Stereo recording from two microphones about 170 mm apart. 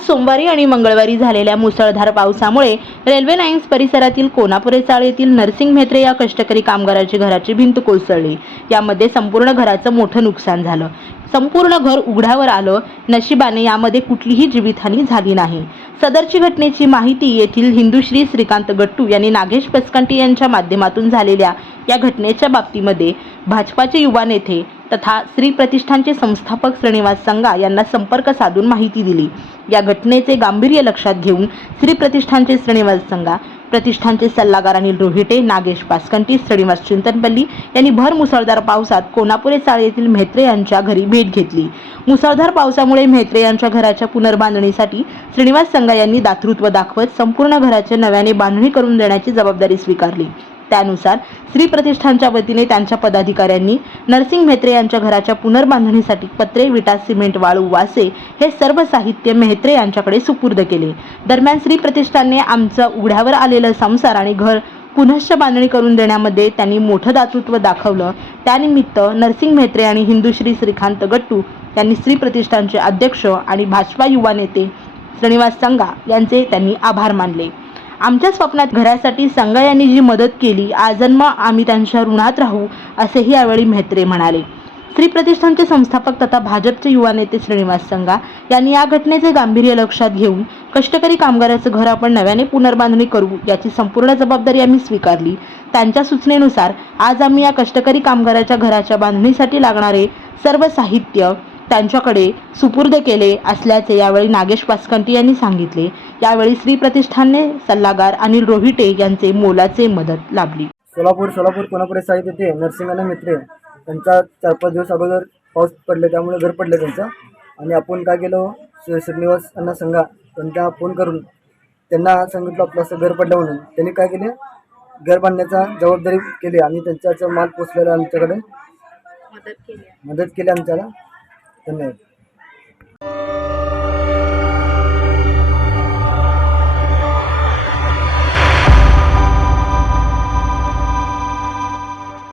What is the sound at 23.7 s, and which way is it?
A woman's voice, 10° left (ahead or behind).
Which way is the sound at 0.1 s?
5° left (ahead or behind).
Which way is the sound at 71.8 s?
15° left (ahead or behind).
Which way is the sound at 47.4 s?
15° left (ahead or behind).